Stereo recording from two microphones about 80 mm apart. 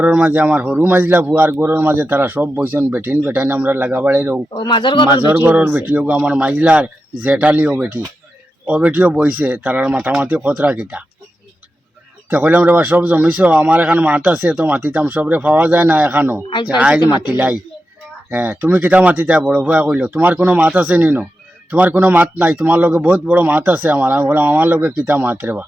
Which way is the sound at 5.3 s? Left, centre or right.
Centre.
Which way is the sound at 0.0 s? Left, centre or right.
Centre.